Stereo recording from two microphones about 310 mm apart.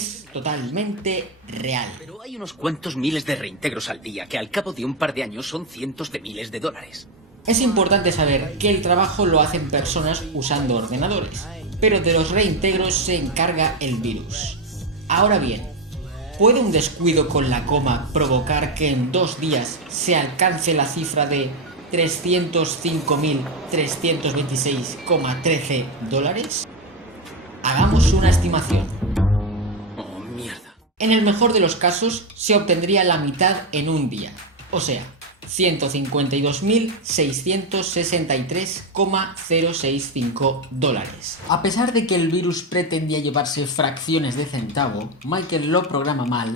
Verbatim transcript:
es totalmente real. Pero hay unos cuantos miles de reintegros al día que al cabo de un par de años son cientos de miles de dólares. Es importante saber que el trabajo lo hacen personas usando ordenadores, pero de los reintegros se encarga el virus. Ahora bien, ¿puede un descuido con la coma provocar que en dos días se alcance la cifra de trescientos cinco mil trescientos veintiséis coma trece dólares? Hagamos una estimación. Oh, mierda. En el mejor de los casos, se obtendría la mitad en un día, o sea, ciento cincuenta y dos mil seiscientos sesenta y tres coma cero sesenta y cinco dólares. A pesar de que el virus pretendía llevarse fracciones de centavo, Michael lo programa mal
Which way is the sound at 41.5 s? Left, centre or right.
Centre.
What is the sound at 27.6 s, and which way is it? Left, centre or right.
Speech, right.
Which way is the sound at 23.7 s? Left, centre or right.
Right.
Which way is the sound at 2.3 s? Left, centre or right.
Centre.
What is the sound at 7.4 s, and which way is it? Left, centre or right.
A woman's voice, right.